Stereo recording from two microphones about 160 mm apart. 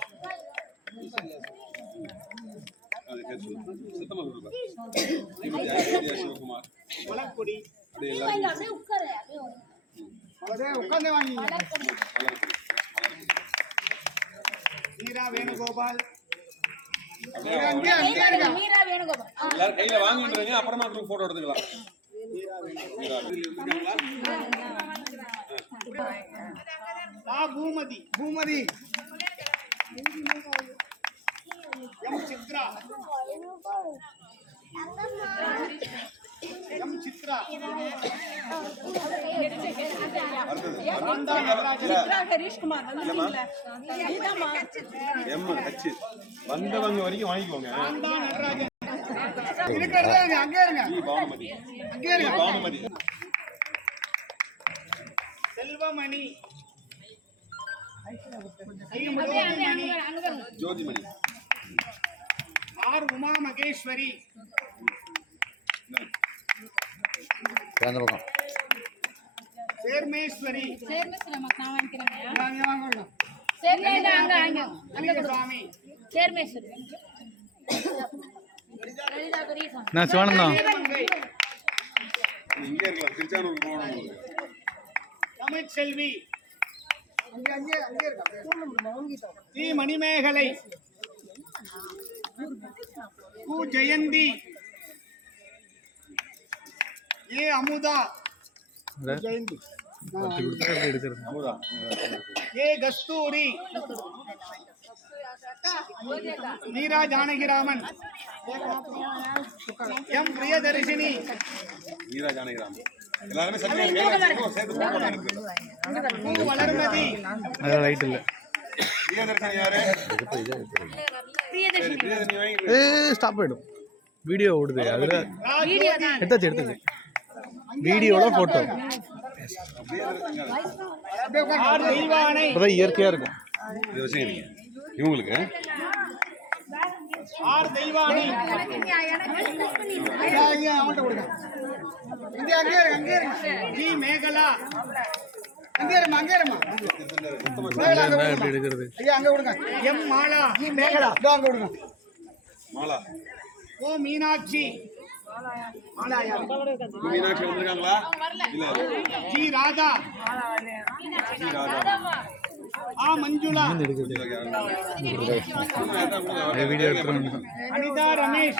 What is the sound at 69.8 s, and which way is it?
Speech, 65° right (ahead or behind).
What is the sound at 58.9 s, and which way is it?
A woman's voice, 70° right (ahead or behind).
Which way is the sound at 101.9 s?
45° right (ahead or behind).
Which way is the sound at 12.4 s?
50° left (ahead or behind).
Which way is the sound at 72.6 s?
10° left (ahead or behind).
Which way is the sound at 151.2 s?
45° right (ahead or behind).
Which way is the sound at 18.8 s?
25° right (ahead or behind).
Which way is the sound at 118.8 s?
90° right.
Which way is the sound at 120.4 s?
5° left (ahead or behind).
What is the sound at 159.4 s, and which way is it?
Speech, 35° right (ahead or behind).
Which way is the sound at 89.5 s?
50° right (ahead or behind).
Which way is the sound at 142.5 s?
90° right.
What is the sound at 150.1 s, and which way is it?
A man's voice, 70° right (ahead or behind).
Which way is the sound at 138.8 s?
70° left (ahead or behind).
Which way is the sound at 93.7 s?
90° right.